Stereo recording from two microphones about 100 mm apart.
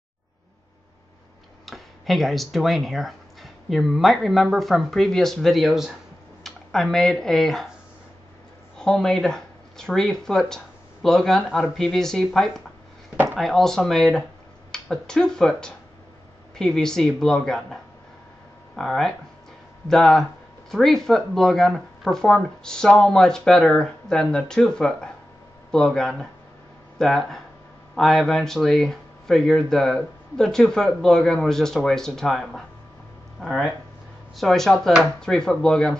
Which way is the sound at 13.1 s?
20° right (ahead or behind).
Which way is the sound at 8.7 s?
5° left (ahead or behind).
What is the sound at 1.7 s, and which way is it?
Speech, centre (ahead or behind).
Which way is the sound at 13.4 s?
5° left (ahead or behind).